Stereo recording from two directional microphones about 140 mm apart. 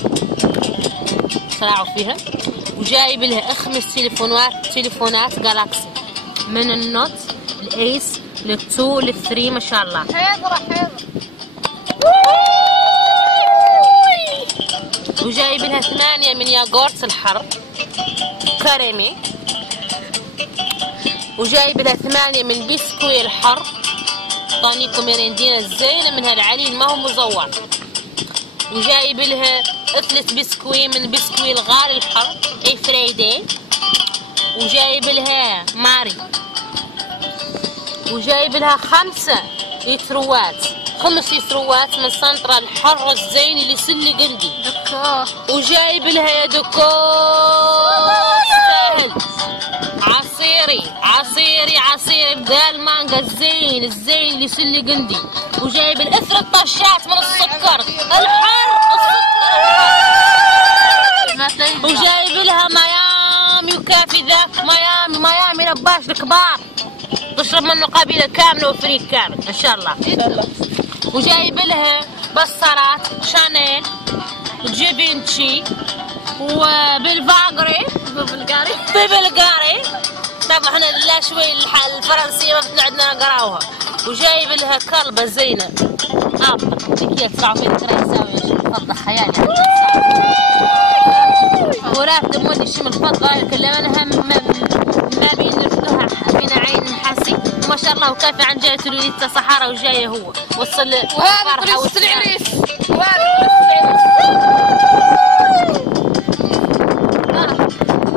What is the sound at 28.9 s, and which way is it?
Speech, 40° right (ahead or behind).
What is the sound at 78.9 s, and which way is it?
Speech, 40° right (ahead or behind).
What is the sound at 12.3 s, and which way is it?
Crowd, 40° right (ahead or behind).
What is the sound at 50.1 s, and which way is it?
Music, 45° right (ahead or behind).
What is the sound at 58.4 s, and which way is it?
Crowd, 40° right (ahead or behind).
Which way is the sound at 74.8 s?
45° right (ahead or behind).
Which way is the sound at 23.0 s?
35° right (ahead or behind).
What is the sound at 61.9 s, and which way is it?
Music, 35° right (ahead or behind).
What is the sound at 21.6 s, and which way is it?
Speech, 25° right (ahead or behind).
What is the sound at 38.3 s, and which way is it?
Speech, 25° right (ahead or behind).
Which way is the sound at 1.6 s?
40° right (ahead or behind).